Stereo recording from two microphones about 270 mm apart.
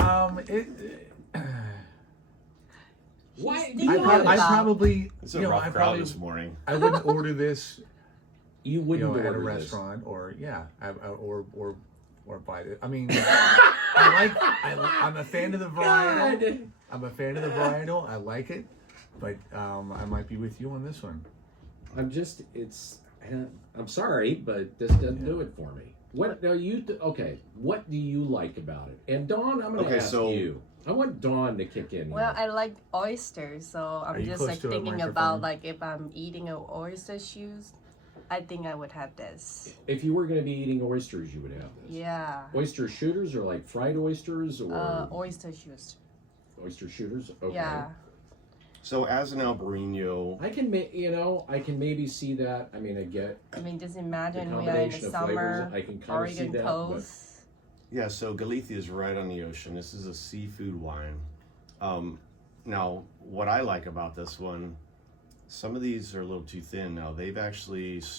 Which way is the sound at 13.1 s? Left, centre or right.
Right.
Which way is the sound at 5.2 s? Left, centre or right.
Right.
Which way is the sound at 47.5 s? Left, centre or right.
Centre.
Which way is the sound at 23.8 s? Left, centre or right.
Right.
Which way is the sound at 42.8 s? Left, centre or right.
Right.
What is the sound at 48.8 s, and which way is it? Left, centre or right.
Speech, right.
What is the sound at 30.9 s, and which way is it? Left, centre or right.
Speech, right.